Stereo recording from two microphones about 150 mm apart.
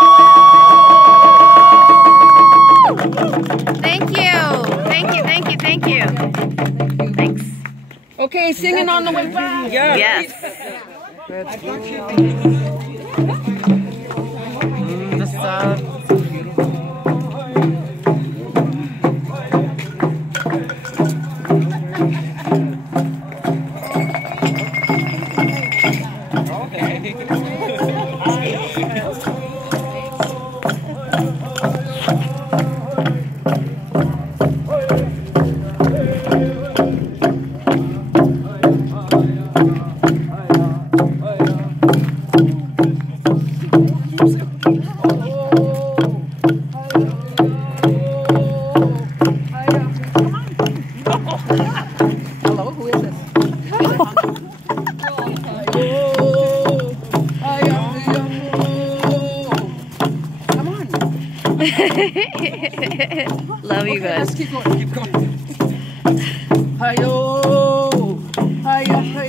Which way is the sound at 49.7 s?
20° left (ahead or behind).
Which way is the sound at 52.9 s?
10° left (ahead or behind).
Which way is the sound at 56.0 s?
Centre (ahead or behind).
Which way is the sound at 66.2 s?
Centre (ahead or behind).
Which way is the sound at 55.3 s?
10° left (ahead or behind).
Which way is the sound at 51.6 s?
Centre (ahead or behind).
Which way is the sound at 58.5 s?
5° right (ahead or behind).